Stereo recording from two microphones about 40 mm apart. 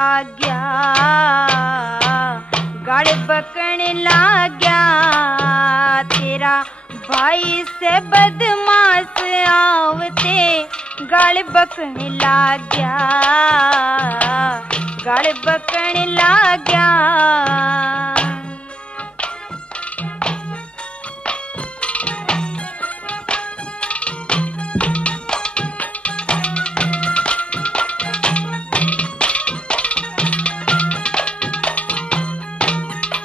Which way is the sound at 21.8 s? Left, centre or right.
Left.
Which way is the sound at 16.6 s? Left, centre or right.
Left.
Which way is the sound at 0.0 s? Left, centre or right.
Left.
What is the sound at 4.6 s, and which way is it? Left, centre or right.
Music, left.